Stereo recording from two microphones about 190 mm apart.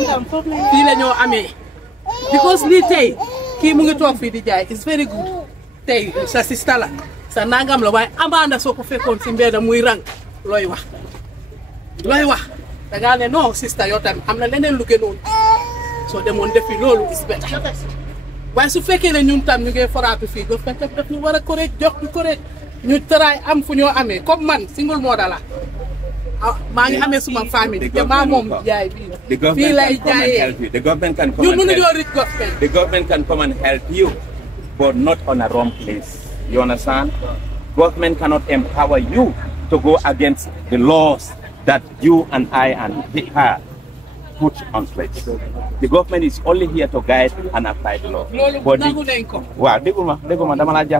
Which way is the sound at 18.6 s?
5° right (ahead or behind).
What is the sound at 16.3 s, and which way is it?
Speech, centre (ahead or behind).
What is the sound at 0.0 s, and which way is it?
Speech, 25° left (ahead or behind).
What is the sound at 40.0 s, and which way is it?
A man's voice, 10° right (ahead or behind).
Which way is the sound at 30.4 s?
50° right (ahead or behind).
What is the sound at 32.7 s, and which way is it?
A man's voice, 55° right (ahead or behind).